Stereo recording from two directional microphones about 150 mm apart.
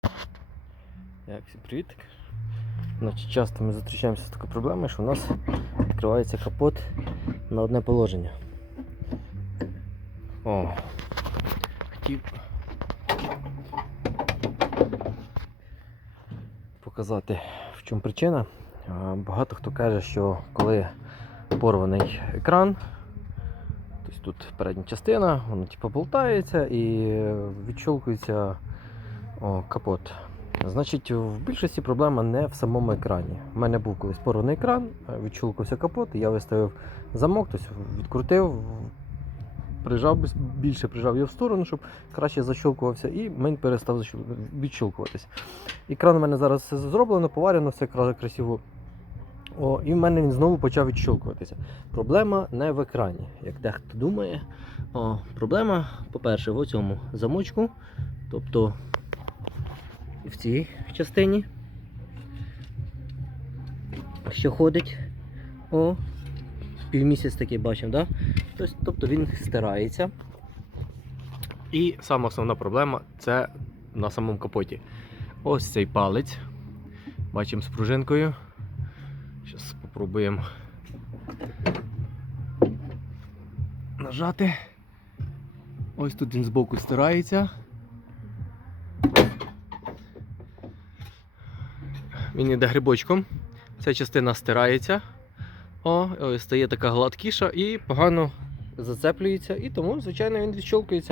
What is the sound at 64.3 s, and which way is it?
Speech, 30° right (ahead or behind).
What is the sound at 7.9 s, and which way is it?
Speech, 45° right (ahead or behind).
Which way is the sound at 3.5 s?
20° right (ahead or behind).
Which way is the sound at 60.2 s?
20° right (ahead or behind).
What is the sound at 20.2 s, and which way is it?
Speech, 15° right (ahead or behind).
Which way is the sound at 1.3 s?
Centre (ahead or behind).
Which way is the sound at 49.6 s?
15° right (ahead or behind).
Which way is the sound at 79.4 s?
5° right (ahead or behind).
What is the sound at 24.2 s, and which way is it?
Speech, 10° right (ahead or behind).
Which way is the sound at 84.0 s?
5° left (ahead or behind).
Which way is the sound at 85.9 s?
10° left (ahead or behind).